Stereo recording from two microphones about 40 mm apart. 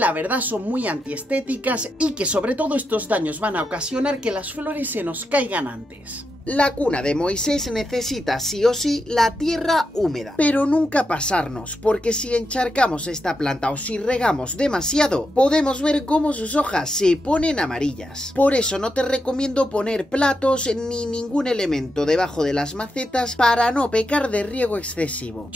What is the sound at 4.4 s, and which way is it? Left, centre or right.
Speech, right.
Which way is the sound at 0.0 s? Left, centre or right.
Right.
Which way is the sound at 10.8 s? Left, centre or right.
Left.